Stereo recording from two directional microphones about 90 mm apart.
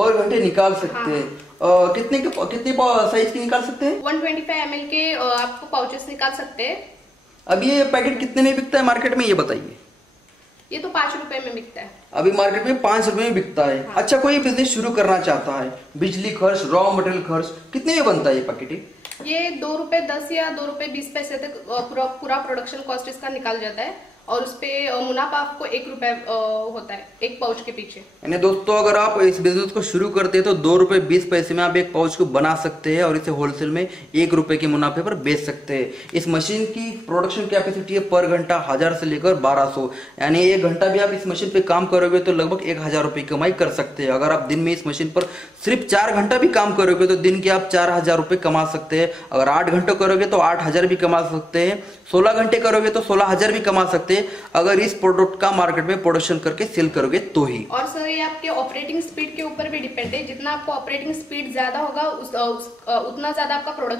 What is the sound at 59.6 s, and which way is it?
A woman's voice, 15° left (ahead or behind).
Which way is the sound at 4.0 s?
15° left (ahead or behind).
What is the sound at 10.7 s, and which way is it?
A woman's voice, 15° left (ahead or behind).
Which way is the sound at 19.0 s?
15° left (ahead or behind).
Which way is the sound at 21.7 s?
20° left (ahead or behind).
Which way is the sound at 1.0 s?
10° right (ahead or behind).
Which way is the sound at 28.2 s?
10° right (ahead or behind).